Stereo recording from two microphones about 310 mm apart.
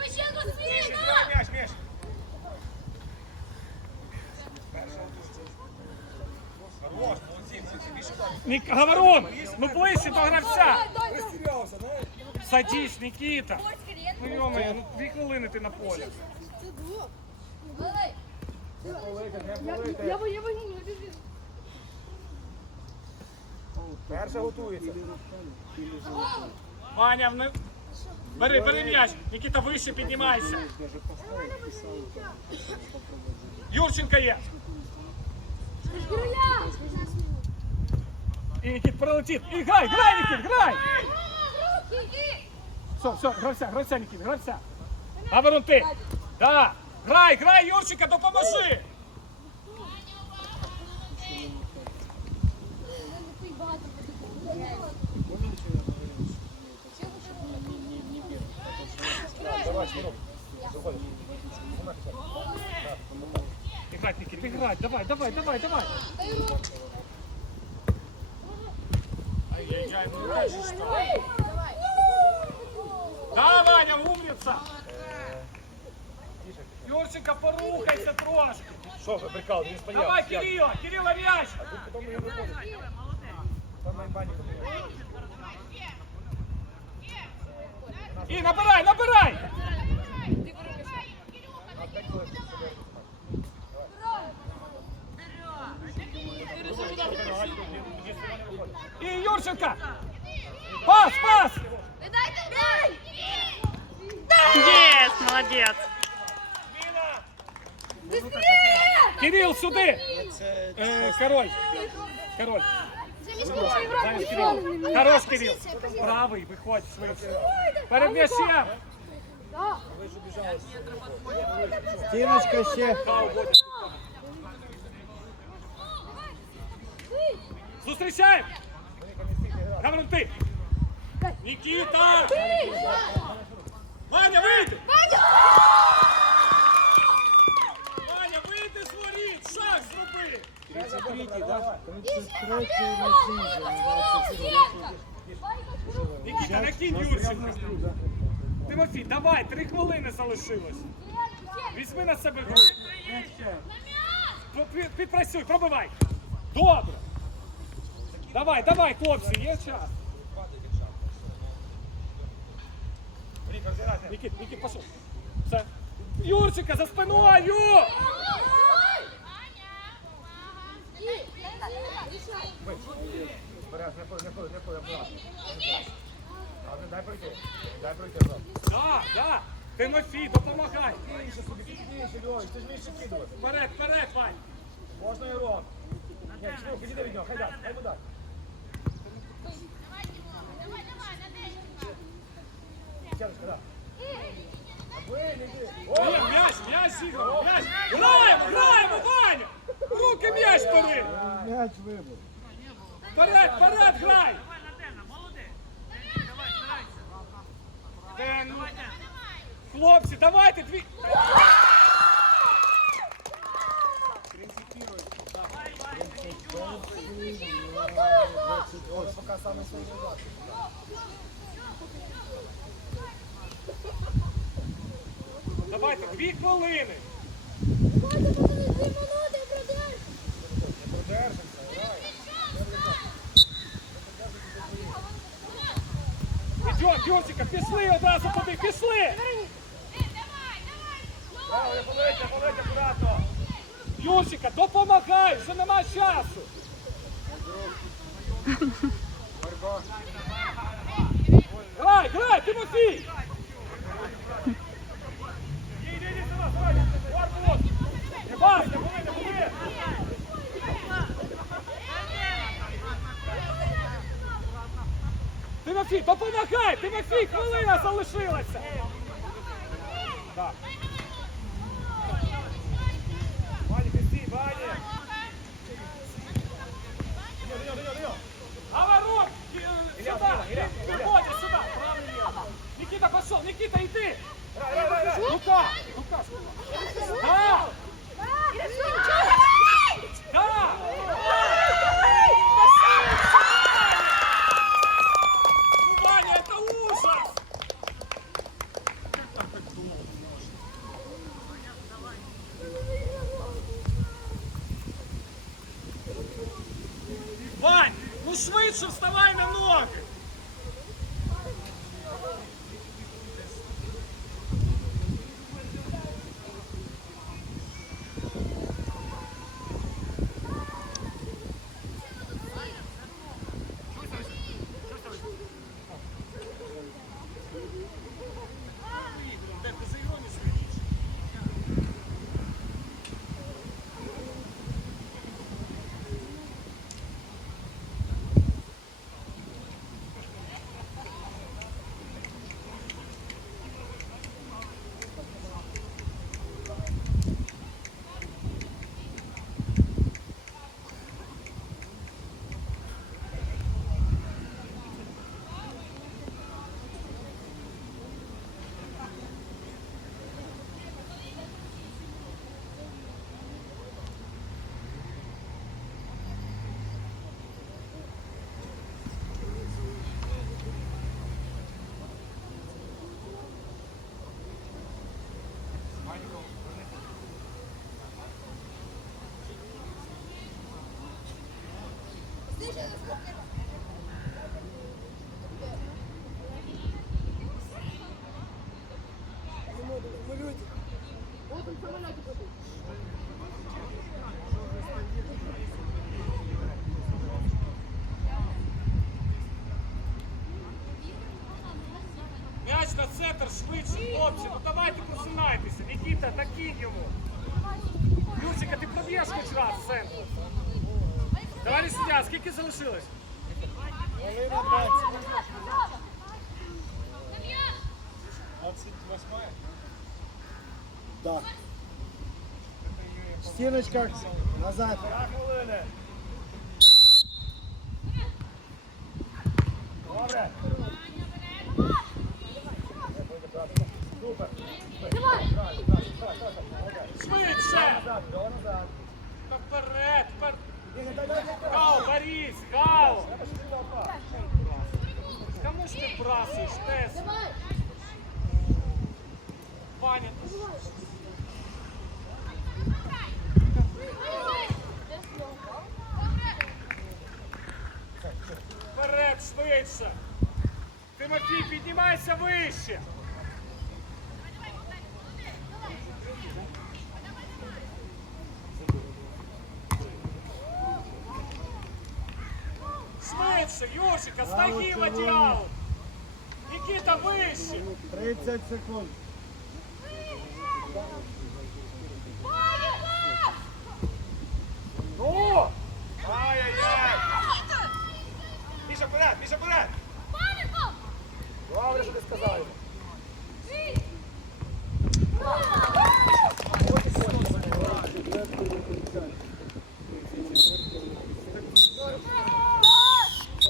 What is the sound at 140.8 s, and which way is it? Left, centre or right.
A child's voice, right.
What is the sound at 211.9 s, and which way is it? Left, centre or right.
Music, right.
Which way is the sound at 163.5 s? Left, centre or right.
Right.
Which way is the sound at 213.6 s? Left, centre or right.
Right.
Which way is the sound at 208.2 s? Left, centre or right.
Left.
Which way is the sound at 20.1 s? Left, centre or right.
Centre.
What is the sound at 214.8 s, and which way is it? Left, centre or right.
Chopping, right.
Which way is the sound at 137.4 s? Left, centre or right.
Right.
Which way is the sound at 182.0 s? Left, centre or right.
Right.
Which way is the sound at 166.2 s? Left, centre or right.
Left.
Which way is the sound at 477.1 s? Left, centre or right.
Left.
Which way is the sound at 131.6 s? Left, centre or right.
Left.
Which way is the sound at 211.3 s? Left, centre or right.
Right.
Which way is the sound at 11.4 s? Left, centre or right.
Centre.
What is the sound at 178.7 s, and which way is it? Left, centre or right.
Speech, left.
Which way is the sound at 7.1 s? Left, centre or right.
Right.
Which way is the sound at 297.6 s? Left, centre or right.
Centre.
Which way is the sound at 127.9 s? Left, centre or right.
Left.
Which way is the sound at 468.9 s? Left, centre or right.
Centre.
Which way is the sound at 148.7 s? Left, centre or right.
Left.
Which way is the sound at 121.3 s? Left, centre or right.
Right.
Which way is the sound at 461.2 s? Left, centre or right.
Left.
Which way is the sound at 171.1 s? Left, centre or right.
Centre.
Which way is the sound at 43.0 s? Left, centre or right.
Centre.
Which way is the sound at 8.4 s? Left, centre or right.
Left.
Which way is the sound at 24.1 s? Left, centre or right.
Centre.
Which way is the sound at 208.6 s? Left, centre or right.
Centre.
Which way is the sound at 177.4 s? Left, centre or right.
Centre.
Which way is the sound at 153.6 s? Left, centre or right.
Left.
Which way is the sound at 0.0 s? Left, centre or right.
Centre.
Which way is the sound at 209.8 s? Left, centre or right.
Left.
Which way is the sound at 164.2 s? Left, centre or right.
Left.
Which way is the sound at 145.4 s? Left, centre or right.
Centre.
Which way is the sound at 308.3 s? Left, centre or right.
Left.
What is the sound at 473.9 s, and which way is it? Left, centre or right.
Speech, left.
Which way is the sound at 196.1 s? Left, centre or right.
Left.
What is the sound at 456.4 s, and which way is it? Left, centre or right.
Run, left.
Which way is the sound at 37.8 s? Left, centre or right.
Centre.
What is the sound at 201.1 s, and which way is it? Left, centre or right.
Speech, right.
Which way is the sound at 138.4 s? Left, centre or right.
Left.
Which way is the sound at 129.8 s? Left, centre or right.
Left.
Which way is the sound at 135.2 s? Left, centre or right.
Centre.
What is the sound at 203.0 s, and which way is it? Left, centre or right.
Chatter, left.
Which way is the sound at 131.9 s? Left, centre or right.
Left.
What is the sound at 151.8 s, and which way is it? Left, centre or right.
Speech, left.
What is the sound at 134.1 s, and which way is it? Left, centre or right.
A man's voice, left.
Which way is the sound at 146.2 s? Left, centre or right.
Left.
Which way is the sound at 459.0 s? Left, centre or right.
Left.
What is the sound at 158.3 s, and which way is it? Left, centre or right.
Speech, left.